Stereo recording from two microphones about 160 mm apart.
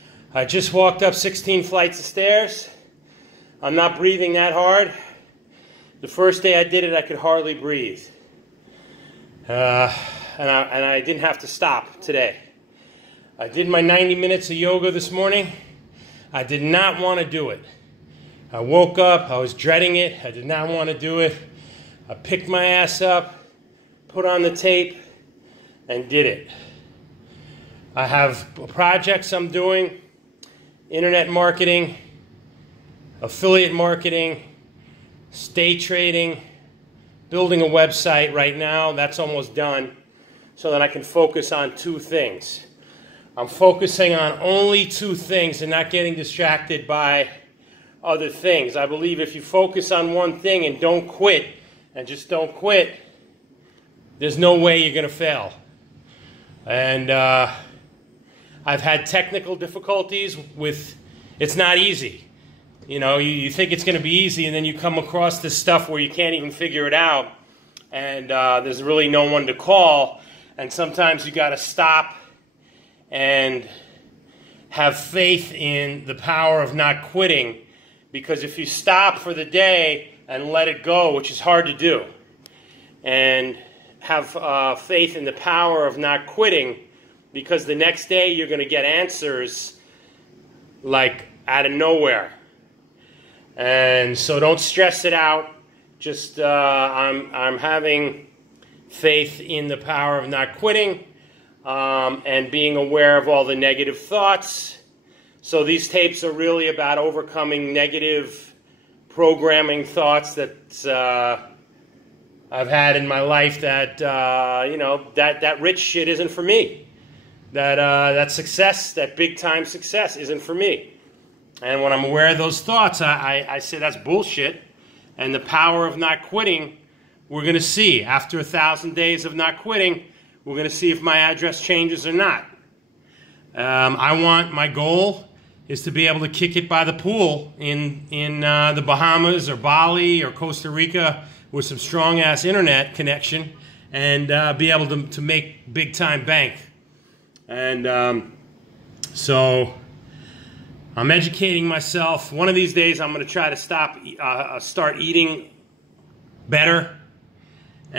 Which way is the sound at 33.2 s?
20° right (ahead or behind).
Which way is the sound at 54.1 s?
10° right (ahead or behind).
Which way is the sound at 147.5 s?
10° right (ahead or behind).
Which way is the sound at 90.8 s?
10° right (ahead or behind).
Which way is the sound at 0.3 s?
15° right (ahead or behind).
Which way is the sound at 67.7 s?
10° right (ahead or behind).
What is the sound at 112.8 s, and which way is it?
Speech, 10° right (ahead or behind).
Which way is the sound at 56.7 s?
10° right (ahead or behind).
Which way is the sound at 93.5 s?
5° right (ahead or behind).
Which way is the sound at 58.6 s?
10° right (ahead or behind).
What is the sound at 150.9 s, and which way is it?
A man's voice, 10° right (ahead or behind).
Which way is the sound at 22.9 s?
20° right (ahead or behind).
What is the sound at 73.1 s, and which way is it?
A man's voice, 10° right (ahead or behind).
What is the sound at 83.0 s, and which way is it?
A man's voice, 10° right (ahead or behind).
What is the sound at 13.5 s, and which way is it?
A man's voice, 20° right (ahead or behind).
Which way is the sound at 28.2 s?
15° right (ahead or behind).